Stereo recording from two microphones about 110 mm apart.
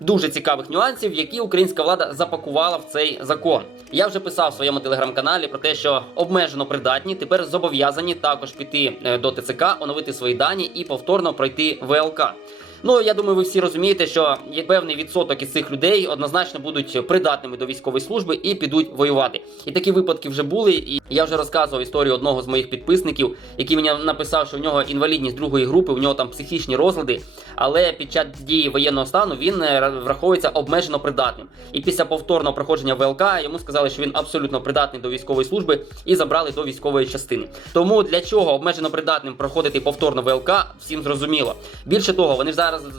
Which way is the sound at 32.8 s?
35° left (ahead or behind).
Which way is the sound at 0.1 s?
30° left (ahead or behind).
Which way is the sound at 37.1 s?
25° left (ahead or behind).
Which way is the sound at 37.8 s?
35° left (ahead or behind).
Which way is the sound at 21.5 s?
35° left (ahead or behind).